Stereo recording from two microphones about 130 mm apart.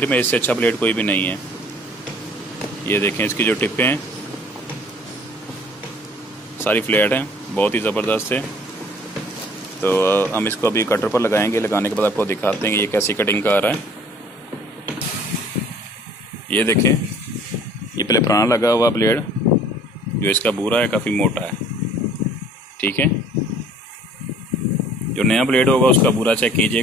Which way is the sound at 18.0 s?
25° left (ahead or behind).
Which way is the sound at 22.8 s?
15° left (ahead or behind).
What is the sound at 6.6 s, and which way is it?
Speech, 15° left (ahead or behind).